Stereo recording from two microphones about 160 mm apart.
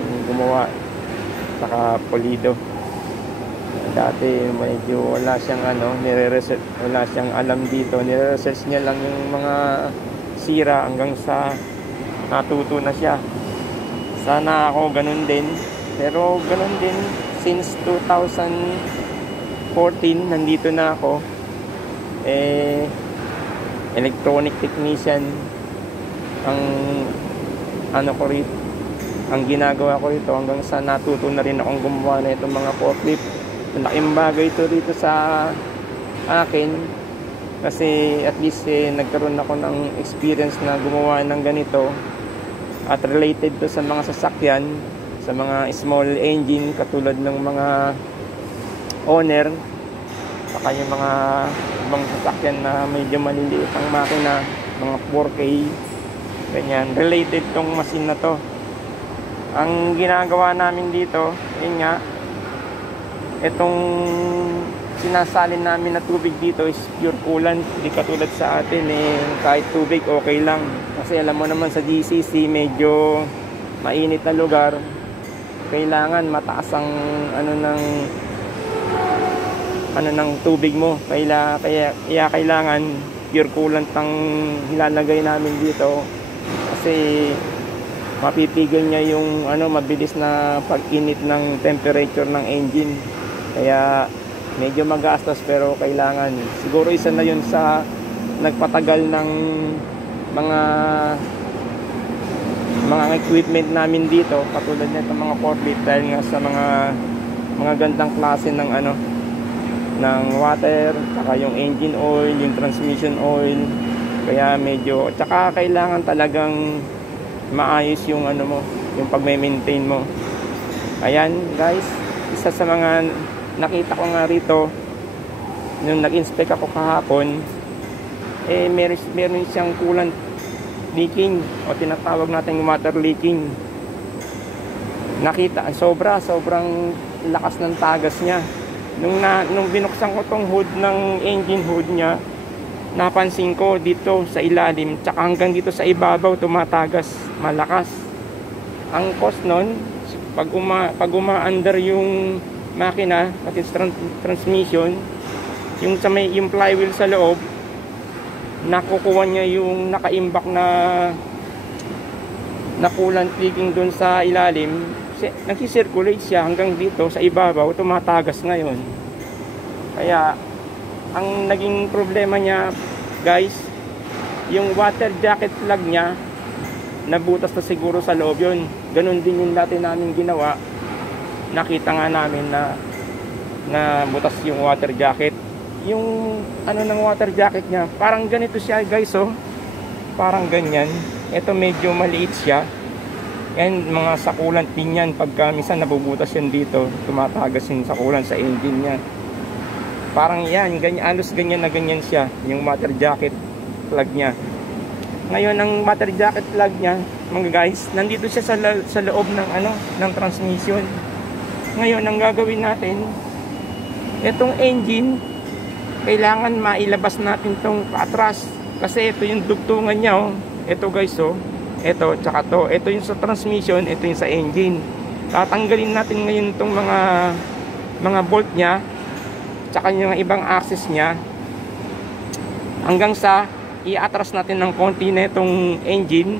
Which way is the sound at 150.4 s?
5° left (ahead or behind).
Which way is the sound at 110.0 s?
20° left (ahead or behind).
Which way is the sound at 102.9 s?
15° left (ahead or behind).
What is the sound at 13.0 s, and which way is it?
Speech, 15° left (ahead or behind).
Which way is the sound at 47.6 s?
25° left (ahead or behind).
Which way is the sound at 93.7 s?
20° left (ahead or behind).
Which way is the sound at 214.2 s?
10° left (ahead or behind).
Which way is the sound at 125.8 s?
15° left (ahead or behind).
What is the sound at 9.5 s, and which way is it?
Speech, 20° left (ahead or behind).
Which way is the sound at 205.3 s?
20° left (ahead or behind).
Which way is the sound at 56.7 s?
10° left (ahead or behind).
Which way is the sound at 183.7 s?
5° left (ahead or behind).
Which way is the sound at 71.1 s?
15° left (ahead or behind).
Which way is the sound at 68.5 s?
20° left (ahead or behind).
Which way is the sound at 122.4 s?
15° left (ahead or behind).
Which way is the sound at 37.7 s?
15° left (ahead or behind).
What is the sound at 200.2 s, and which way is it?
Speech, 20° right (ahead or behind).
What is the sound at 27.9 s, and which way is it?
Speech, 15° left (ahead or behind).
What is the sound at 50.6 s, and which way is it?
Speech, 15° left (ahead or behind).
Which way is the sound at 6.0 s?
20° left (ahead or behind).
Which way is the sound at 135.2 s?
15° left (ahead or behind).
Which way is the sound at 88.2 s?
15° left (ahead or behind).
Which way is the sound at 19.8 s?
15° left (ahead or behind).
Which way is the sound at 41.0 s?
15° left (ahead or behind).